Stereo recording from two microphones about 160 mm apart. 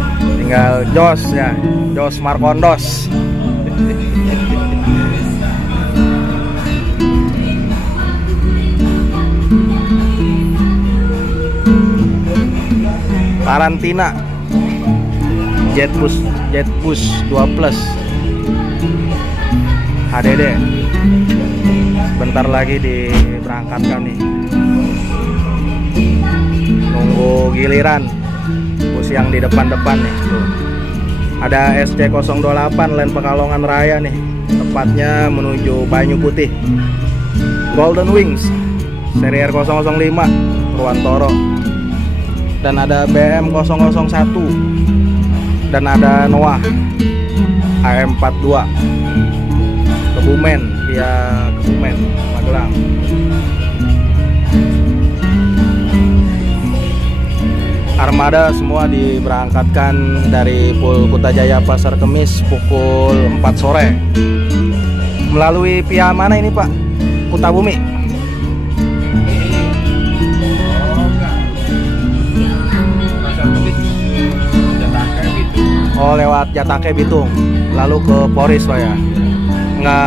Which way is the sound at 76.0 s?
15° right (ahead or behind).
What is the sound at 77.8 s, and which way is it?
Speech, 10° right (ahead or behind).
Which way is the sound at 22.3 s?
Centre (ahead or behind).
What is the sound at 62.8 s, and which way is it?
Speech, centre (ahead or behind).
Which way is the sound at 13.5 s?
5° right (ahead or behind).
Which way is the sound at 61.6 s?
35° right (ahead or behind).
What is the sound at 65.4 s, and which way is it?
Speech, 10° right (ahead or behind).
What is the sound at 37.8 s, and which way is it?
Speech, 10° right (ahead or behind).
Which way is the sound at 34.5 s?
Centre (ahead or behind).